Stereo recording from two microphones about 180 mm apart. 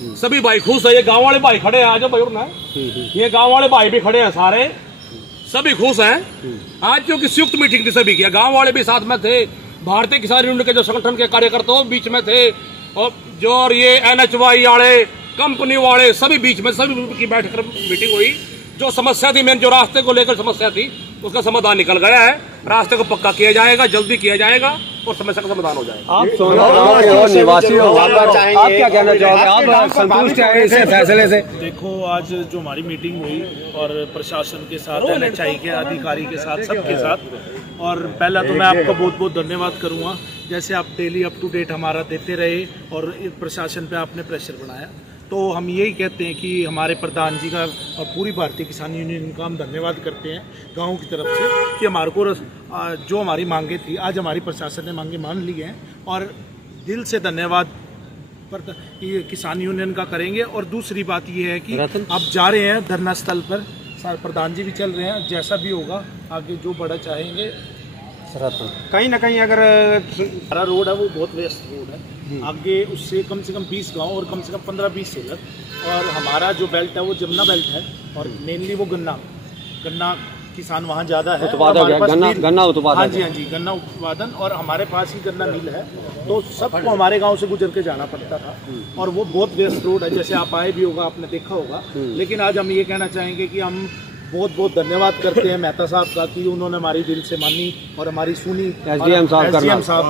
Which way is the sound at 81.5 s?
35° right (ahead or behind).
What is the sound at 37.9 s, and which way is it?
A man's voice, 5° right (ahead or behind).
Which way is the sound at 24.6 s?
10° left (ahead or behind).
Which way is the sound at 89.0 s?
15° left (ahead or behind).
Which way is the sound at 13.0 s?
25° left (ahead or behind).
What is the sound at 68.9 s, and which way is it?
Speech, 60° left (ahead or behind).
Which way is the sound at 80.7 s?
15° left (ahead or behind).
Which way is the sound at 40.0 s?
Centre (ahead or behind).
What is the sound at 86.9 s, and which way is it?
A man's voice, 15° left (ahead or behind).